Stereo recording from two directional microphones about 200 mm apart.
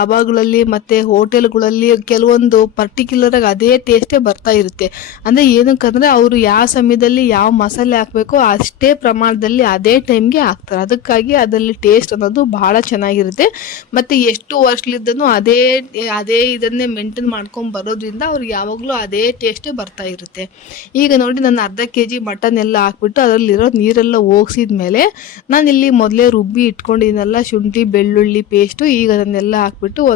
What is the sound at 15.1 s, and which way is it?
Speech, 45° left (ahead or behind).